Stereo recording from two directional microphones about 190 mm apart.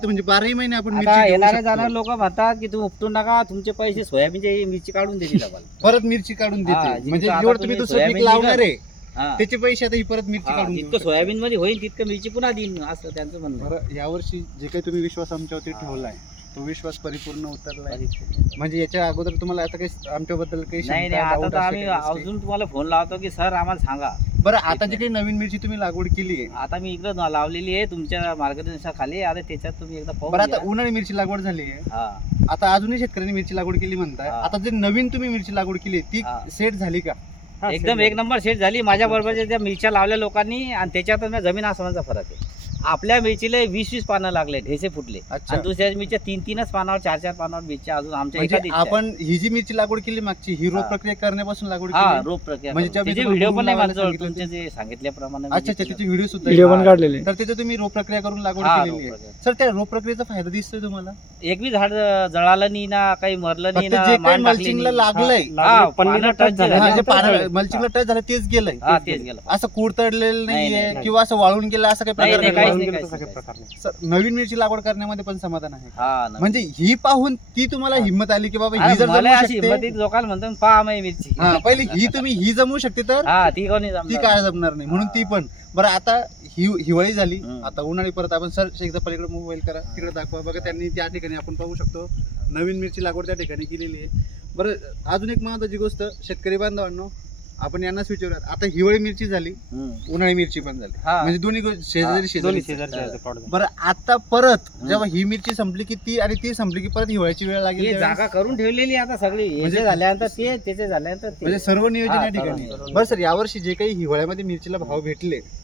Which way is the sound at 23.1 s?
10° left (ahead or behind).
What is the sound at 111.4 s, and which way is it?
Speech, 50° left (ahead or behind).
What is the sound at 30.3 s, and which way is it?
Speech, 30° right (ahead or behind).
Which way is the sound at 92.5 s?
40° right (ahead or behind).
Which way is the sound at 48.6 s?
35° right (ahead or behind).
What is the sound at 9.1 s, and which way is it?
Speech, 60° right (ahead or behind).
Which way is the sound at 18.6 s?
30° right (ahead or behind).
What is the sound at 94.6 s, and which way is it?
Speech, 30° right (ahead or behind).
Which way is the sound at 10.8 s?
40° right (ahead or behind).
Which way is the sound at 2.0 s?
Centre (ahead or behind).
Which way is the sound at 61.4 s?
5° left (ahead or behind).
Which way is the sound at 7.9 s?
50° right (ahead or behind).